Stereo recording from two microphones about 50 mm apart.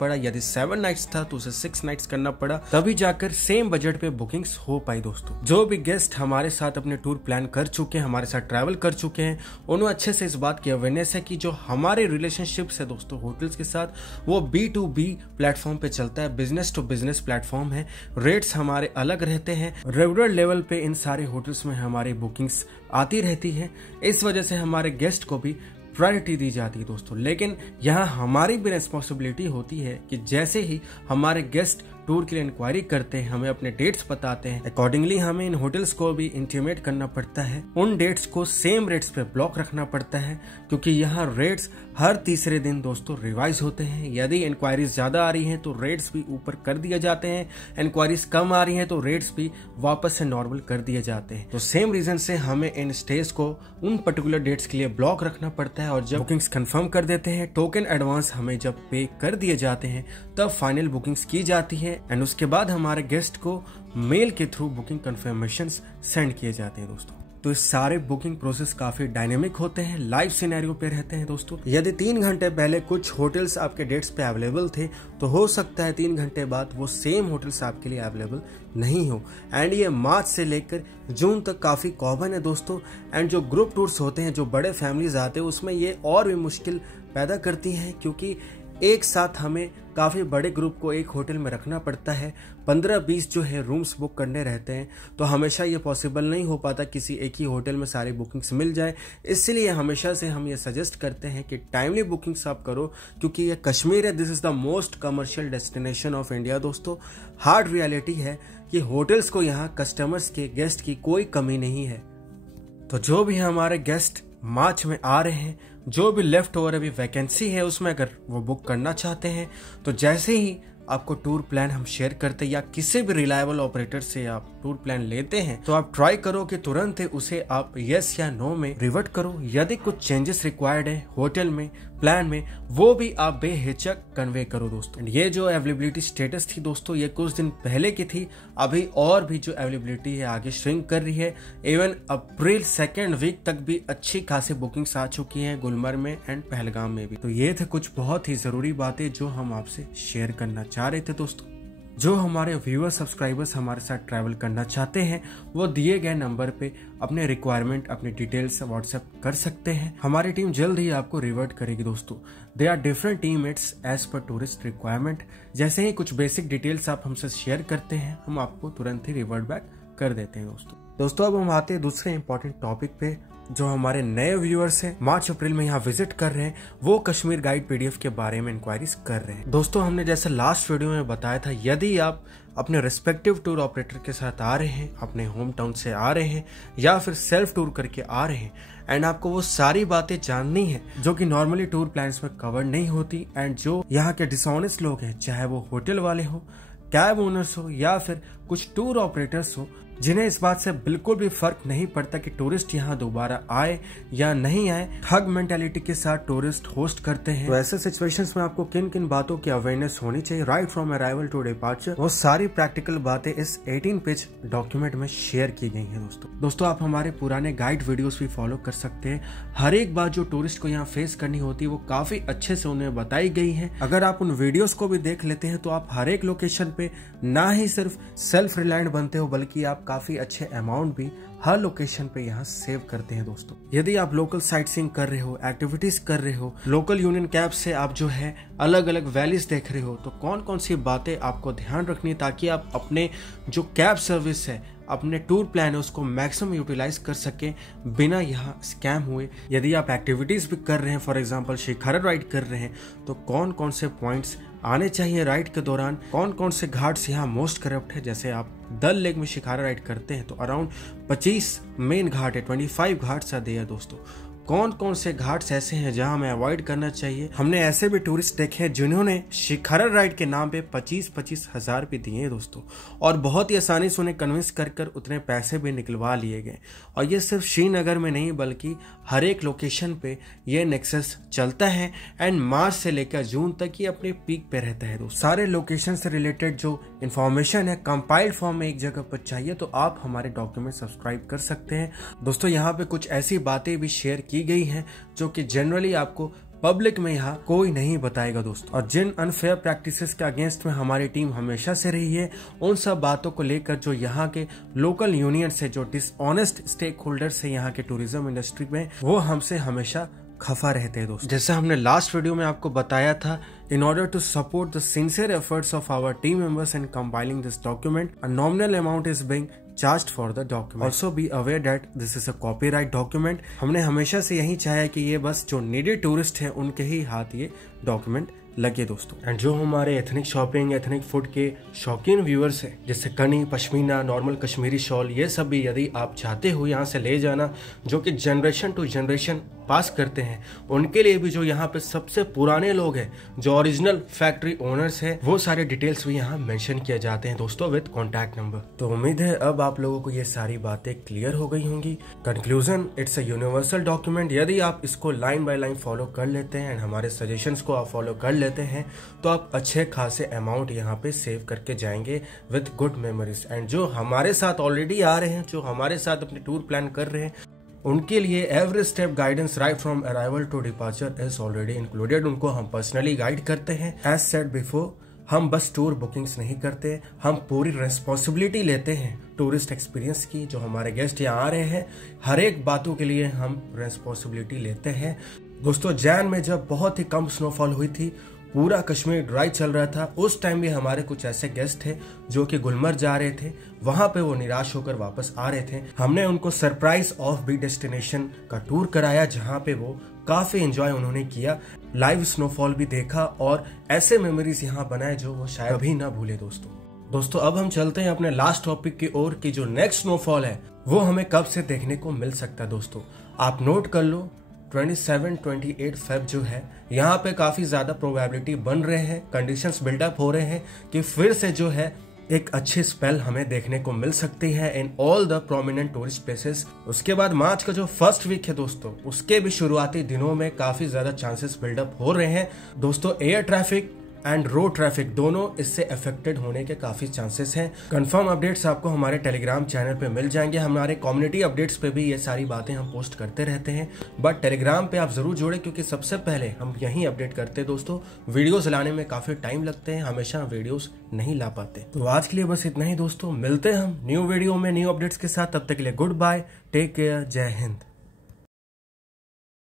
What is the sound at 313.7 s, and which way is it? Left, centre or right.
Speech, left.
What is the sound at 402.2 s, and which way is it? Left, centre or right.
Speech, left.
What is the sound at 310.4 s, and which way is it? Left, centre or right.
Speech, left.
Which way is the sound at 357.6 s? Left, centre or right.
Left.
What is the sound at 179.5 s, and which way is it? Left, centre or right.
Speech, left.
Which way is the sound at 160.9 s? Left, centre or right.
Left.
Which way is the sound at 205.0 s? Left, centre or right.
Left.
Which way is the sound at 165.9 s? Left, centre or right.
Left.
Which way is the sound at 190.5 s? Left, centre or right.
Left.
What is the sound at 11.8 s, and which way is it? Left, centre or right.
Speech, left.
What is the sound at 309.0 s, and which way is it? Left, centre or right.
Speech, left.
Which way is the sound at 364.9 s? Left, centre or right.
Left.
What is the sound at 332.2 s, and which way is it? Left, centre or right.
A man's voice, centre.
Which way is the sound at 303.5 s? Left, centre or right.
Left.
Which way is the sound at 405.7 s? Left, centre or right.
Left.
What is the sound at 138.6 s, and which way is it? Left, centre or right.
Speech, centre.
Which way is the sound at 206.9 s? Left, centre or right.
Left.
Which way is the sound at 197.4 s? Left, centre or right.
Left.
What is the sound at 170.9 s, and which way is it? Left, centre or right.
Speech, left.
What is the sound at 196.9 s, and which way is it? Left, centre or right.
Speech, left.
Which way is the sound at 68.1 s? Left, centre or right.
Left.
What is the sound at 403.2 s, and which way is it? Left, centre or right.
Speech, left.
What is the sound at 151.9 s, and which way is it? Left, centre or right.
Speech, left.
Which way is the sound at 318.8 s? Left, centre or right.
Left.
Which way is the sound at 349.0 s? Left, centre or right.
Left.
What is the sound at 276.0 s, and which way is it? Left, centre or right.
Speech, left.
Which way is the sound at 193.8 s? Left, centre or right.
Left.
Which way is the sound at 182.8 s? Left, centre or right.
Left.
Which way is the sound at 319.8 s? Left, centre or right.
Left.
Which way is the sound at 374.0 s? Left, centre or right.
Left.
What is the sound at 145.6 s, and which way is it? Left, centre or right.
Speech, centre.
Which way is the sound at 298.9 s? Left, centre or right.
Left.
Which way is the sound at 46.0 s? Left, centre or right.
Left.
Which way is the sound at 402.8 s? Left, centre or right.
Left.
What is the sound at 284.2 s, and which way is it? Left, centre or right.
Speech, left.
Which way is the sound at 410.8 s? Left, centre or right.
Left.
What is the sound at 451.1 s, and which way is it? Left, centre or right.
Speech, left.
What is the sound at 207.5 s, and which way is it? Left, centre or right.
Speech, left.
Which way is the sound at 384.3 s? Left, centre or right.
Left.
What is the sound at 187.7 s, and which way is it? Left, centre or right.
Speech, left.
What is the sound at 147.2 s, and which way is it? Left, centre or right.
Speech, left.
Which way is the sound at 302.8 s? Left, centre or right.
Left.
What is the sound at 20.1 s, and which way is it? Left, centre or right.
Speech, left.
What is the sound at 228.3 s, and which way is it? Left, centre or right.
Speech, left.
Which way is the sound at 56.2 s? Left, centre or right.
Left.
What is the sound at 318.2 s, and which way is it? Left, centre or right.
Speech, left.